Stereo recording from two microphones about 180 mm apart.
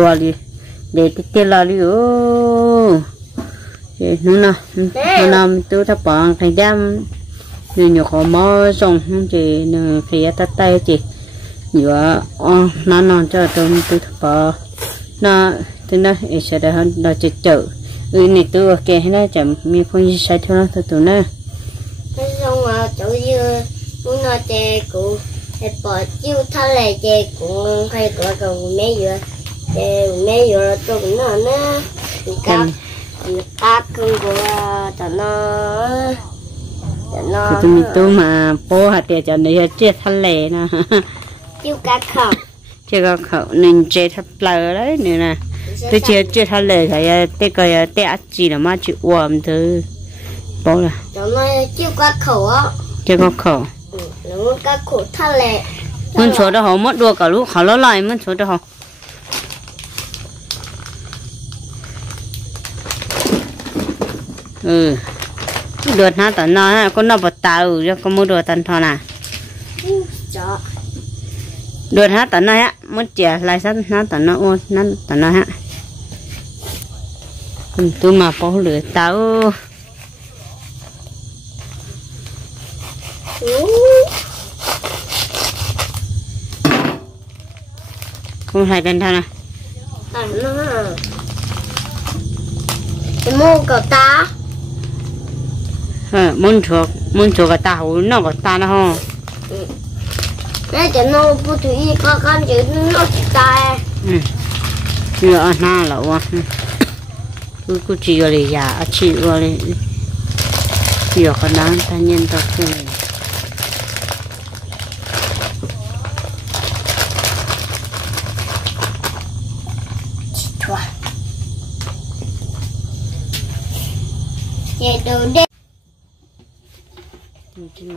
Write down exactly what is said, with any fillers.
để tiếp theo là đi ô nữa nè nữa nằm tôi thắp bằng thành đam nhiều nhiều khó mơ xong chị nè khi ta tay chị nhiều ờ nó non cho tôi tôi thắp bằng nó thế nó sẽ để hơn nó chỉ chở ừ này tôi ok nó chẳng mi phong sai theo nó thôi tụi nó xong mà chỗ như muốn nó chè cụ để bỏ chiêu tháo lại chè cụ hay của cầu mấy giờ chè mấy giờ là tôi cũng nó nó cá cá cưng của cho nó cho nó tụi mình tôi mà bố hạt tiền cho nó chia tháo lại nè chiêu cá khẩu chiêu cá khẩu nên chè tháo lờ đấy nữa nè tôi chia chia tháo lại cái cái cái cái gì là mà chịu uổng thứ bố là cho nó chiêu cá khẩu á chiêu cá khẩu nó cá khẩu tháo lại mình số đó họ mất đua cả lúc họ lo lại mình số đó họ ừ được ha tao nói con nó bật tàu cho con mua đồ tần thọ nè được ha tao nói á mất chè lại sát nó tao nói ôn nó tao nói ha tôi mà bỏ lửa tao không phải tên thằng nào cái môn của ta ờ môn chuột môn chuột cái tàu nó của ta nó không đấy cho nó不注意có con chữ nó chỉ ta ừ nhớ na là quá cứ cứ chỉ rồi giả chỉ rồi nhiều cái đó ta nhân tập cái vậy đồ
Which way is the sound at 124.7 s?
35° left (ahead or behind).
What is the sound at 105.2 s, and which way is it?
Speech, 5° right (ahead or behind).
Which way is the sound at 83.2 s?
5° right (ahead or behind).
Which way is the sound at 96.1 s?
Centre (ahead or behind).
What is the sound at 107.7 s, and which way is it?
Speech, 5° right (ahead or behind).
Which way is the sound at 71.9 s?
5° left (ahead or behind).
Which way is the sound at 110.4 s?
20° left (ahead or behind).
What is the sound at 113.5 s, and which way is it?
Crumpling, 15° left (ahead or behind).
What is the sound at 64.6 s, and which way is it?
Speech, centre (ahead or behind).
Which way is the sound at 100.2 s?
Centre (ahead or behind).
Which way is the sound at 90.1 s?
Centre (ahead or behind).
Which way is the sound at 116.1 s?
20° left (ahead or behind).